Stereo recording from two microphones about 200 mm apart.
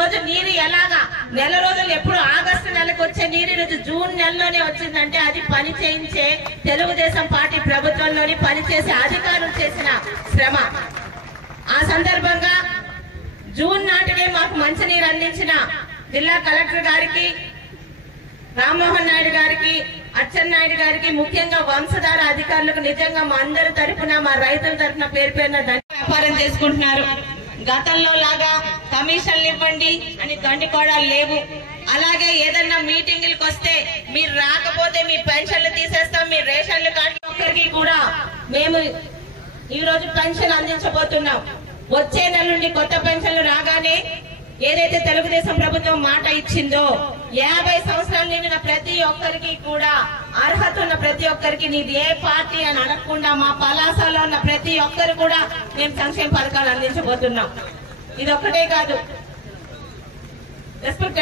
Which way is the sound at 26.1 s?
35° left (ahead or behind).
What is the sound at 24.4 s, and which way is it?
Speech, 20° right (ahead or behind).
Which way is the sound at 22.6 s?
20° right (ahead or behind).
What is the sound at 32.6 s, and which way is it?
A woman's voice, 50° left (ahead or behind).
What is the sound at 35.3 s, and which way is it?
A woman's voice, 65° left (ahead or behind).